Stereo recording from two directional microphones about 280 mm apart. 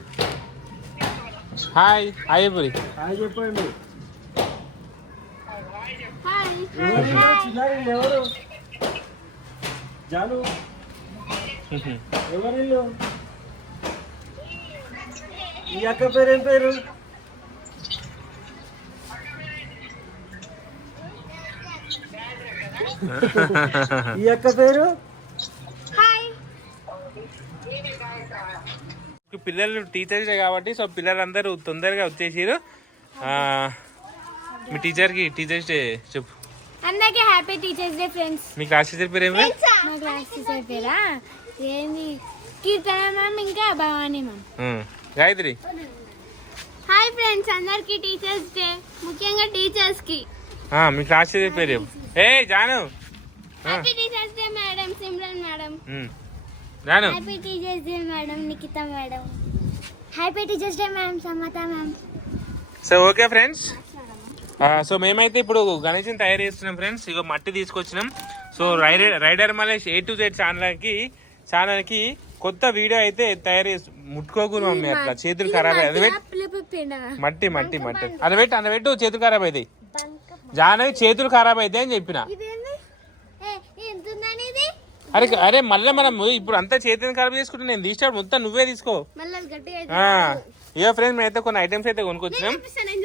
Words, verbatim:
Hi hi చెప్పు hi చెప్పండి hi ఎవరు జాను ఎవరు ఇల్లు ఈ అక్క పేరు ఏం పేరు ఈ అక్క పేరు పిల్లలు టీచర్స్ కాబట్టి సో పిల్లలందరూ తొందరగా వచ్చేసారు. మీ టీచర్ కి టీచర్స్ డే చెప్పు. అందరికీ హ్యాపీ టీచర్స్ డే ఫ్రెండ్స్. మీ క్లాస్ టీచర్ పేరు ఏమి? మా క్లాస్ టీచర్ పేరా ఏంది కీర్తన మ్యామ్ ఇంకా Bhavani ma'am. Gayatri hi friends అందరికీ టీచర్స్ డే ముఖ్యంగా టీచర్స్ కి. మీ క్లాస్ టీచర్ పేరు చెప్పు. ఏ Janu happy teachers day madam Simran madam. Janu happy teachers day madam Nikhita madam. Happy teachers day ma'am Samata ma'am. So okay friends so మేమైతే ఇప్పుడు గణేష్ని తయారు చేస్తున్నాం ఫ్రెండ్స్. ఇగో మట్టి తీసుకొచ్చినాం. So rider rider Malesh A to Z ఛానల్కి ఛానల్కి కొత్త వీడియో అయితే తయారు చేసి ముట్టుకోకూడదు మమ్మీ అట్లా చేతులు ఖరాబ్ అయ్యి మట్టి మట్టి మట్టి అది పెట్టి అంత పెట్టు చేతులు ఖరాబ్ అవుతాయి. జానవి చేతులు ఖరాబ్ అవుతాయి అని చెప్పిన. అరే అరే మళ్ళీ మనం ఇప్పుడు అంతా చేతిని ఖరాబ్ చేసుకుంటే నేను తీసాడు మొత్తం నువ్వే తీసుకో. ఇక ఫ్రెండ్స్ మేమైతే కొన్ని ఐటమ్స్ అయితే కొనుక్కొచ్చినాం.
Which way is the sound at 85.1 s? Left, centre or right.
Centre.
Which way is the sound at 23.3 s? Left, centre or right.
Centre.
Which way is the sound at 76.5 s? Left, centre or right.
Centre.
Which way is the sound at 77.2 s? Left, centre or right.
Centre.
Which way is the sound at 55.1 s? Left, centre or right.
Centre.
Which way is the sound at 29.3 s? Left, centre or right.
Centre.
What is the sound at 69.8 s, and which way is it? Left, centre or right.
Speech, centre.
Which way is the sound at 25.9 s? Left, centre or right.
Left.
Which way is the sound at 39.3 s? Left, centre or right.
Left.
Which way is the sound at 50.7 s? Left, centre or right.
Centre.